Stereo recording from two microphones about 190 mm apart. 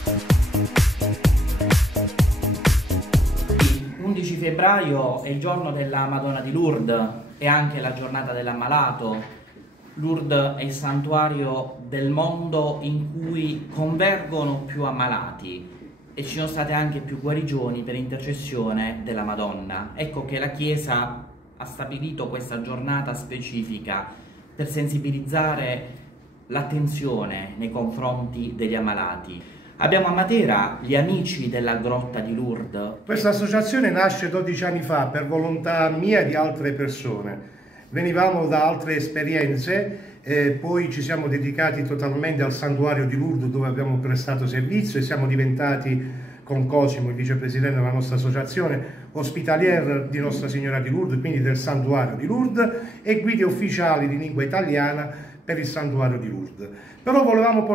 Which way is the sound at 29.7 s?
55° left (ahead or behind).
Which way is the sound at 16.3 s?
50° left (ahead or behind).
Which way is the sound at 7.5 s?
50° left (ahead or behind).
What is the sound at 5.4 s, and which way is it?
A man's voice, 45° left (ahead or behind).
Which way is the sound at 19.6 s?
55° left (ahead or behind).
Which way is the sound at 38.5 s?
5° left (ahead or behind).